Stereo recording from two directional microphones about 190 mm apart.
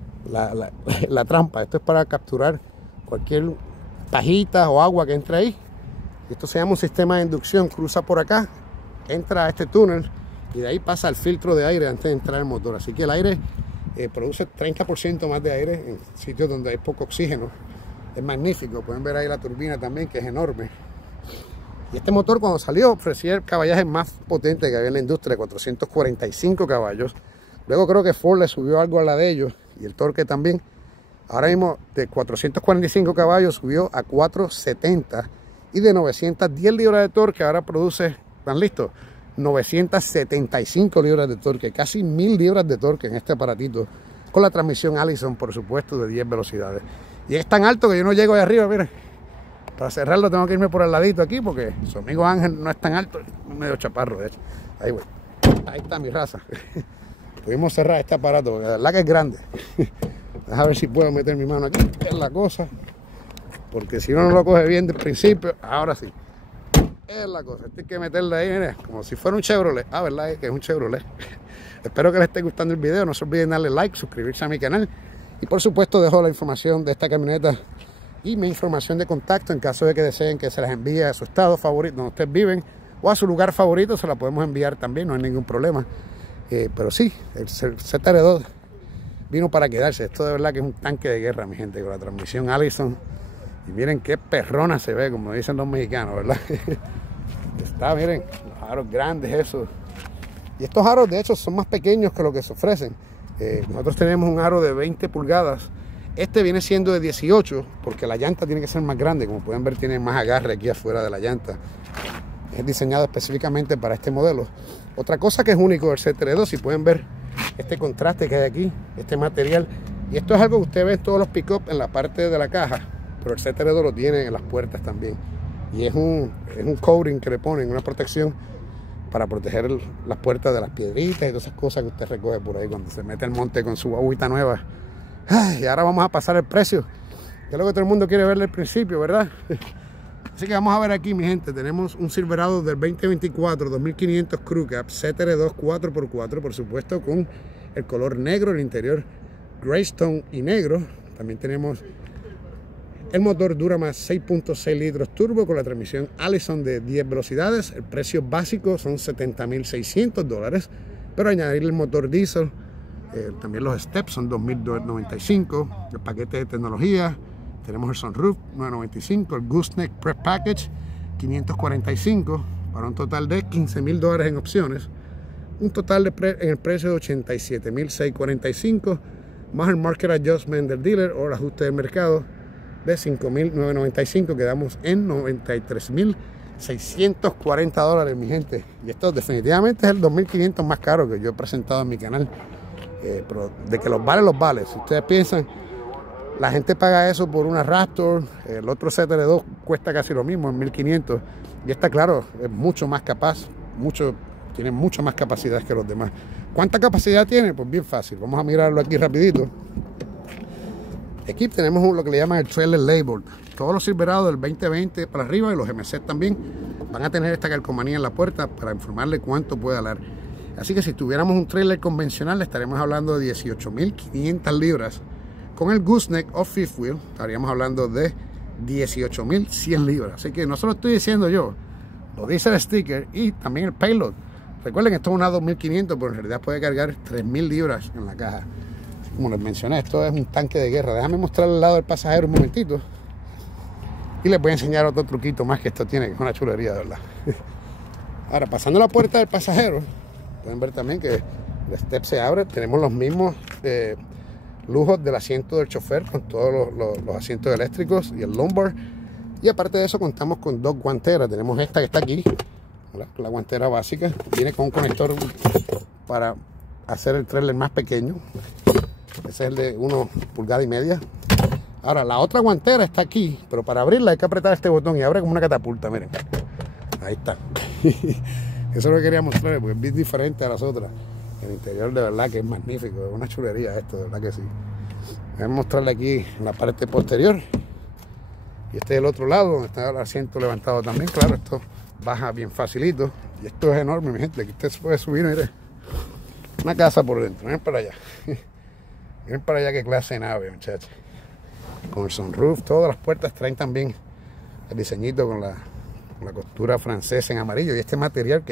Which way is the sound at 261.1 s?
20° left (ahead or behind).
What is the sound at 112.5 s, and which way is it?
Speech, 15° right (ahead or behind).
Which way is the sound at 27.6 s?
20° right (ahead or behind).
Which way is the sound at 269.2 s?
20° left (ahead or behind).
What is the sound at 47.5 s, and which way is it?
Speech, centre (ahead or behind).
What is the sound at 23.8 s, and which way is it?
Speech, 15° right (ahead or behind).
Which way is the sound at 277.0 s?
20° left (ahead or behind).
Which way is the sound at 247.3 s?
10° left (ahead or behind).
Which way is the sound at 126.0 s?
10° left (ahead or behind).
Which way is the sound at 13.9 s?
40° left (ahead or behind).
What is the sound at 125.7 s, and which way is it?
Speech, 30° left (ahead or behind).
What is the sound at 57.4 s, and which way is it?
Speech, 45° left (ahead or behind).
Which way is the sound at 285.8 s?
30° left (ahead or behind).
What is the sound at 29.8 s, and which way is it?
Speech, 15° right (ahead or behind).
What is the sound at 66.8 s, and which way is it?
Door, 25° left (ahead or behind).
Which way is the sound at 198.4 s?
15° right (ahead or behind).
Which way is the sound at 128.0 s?
15° left (ahead or behind).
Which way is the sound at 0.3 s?
30° left (ahead or behind).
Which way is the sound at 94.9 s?
10° right (ahead or behind).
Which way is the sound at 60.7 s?
40° left (ahead or behind).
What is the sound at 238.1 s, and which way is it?
Speech, 25° right (ahead or behind).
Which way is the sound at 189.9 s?
20° right (ahead or behind).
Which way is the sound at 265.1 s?
5° left (ahead or behind).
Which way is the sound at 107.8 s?
10° right (ahead or behind).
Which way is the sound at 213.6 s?
10° right (ahead or behind).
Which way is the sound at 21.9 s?
30° left (ahead or behind).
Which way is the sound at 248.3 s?
45° left (ahead or behind).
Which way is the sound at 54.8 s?
20° right (ahead or behind).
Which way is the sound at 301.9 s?
Centre (ahead or behind).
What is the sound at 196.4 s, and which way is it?
Speech, 15° right (ahead or behind).